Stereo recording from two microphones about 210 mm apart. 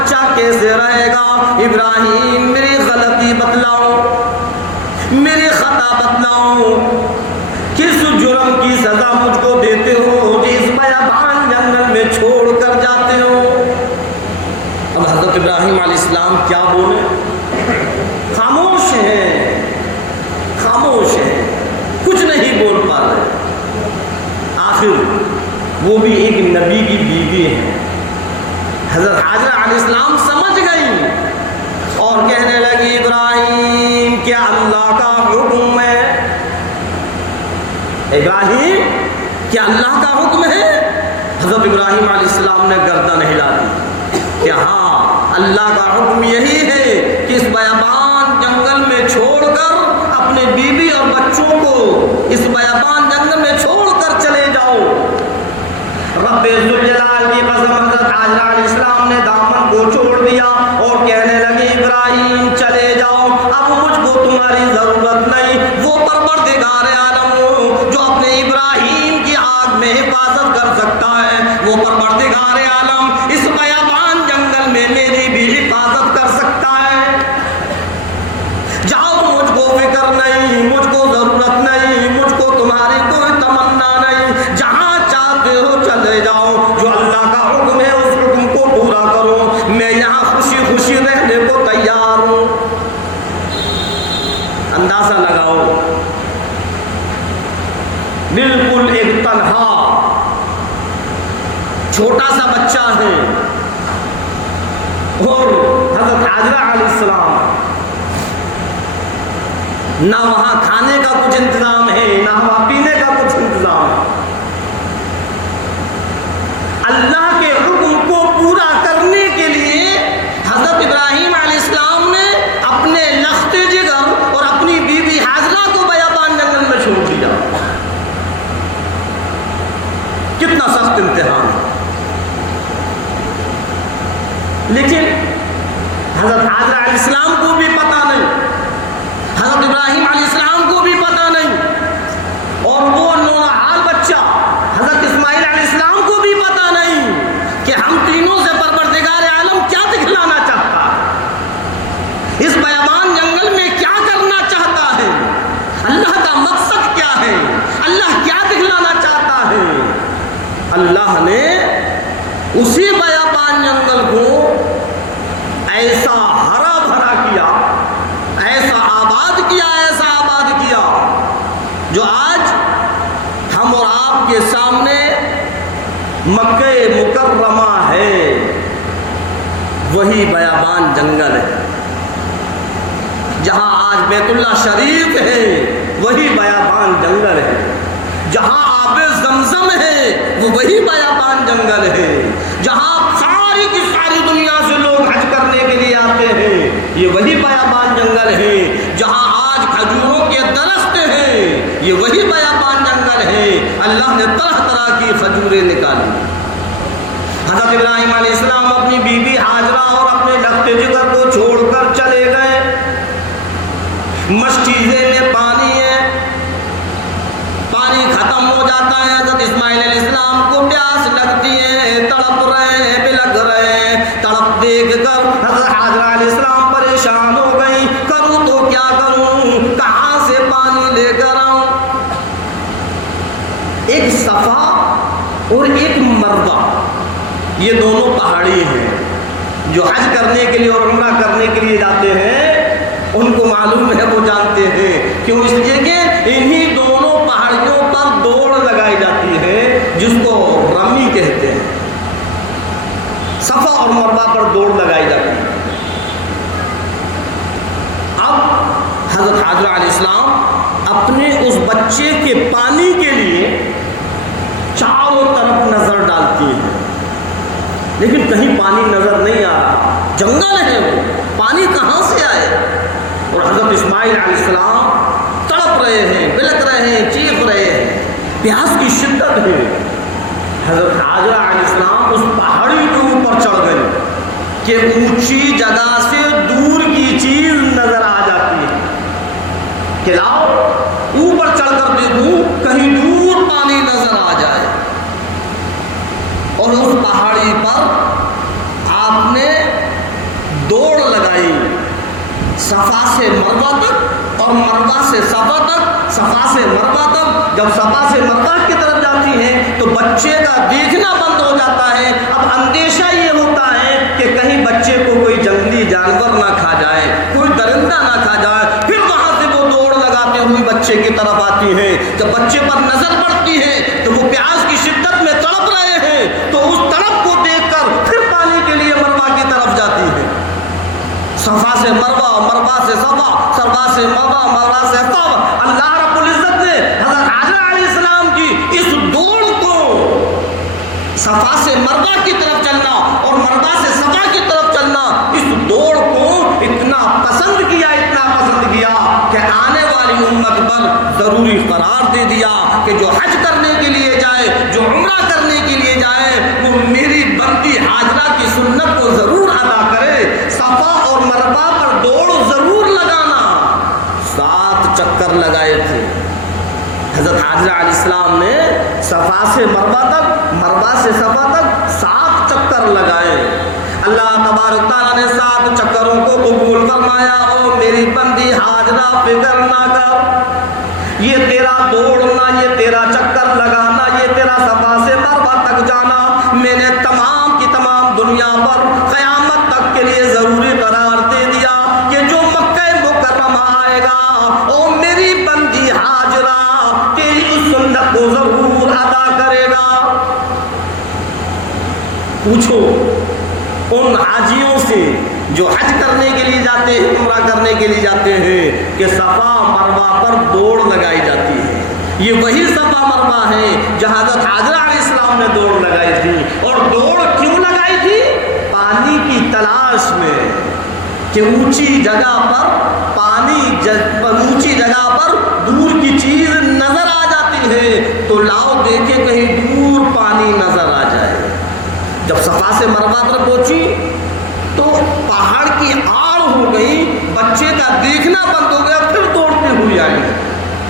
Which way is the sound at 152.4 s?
55° right (ahead or behind).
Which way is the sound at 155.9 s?
60° right (ahead or behind).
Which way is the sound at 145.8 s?
60° right (ahead or behind).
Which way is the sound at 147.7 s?
60° right (ahead or behind).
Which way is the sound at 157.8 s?
60° right (ahead or behind).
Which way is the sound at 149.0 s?
60° right (ahead or behind).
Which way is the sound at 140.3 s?
60° right (ahead or behind).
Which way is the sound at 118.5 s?
60° right (ahead or behind).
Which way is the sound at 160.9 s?
65° right (ahead or behind).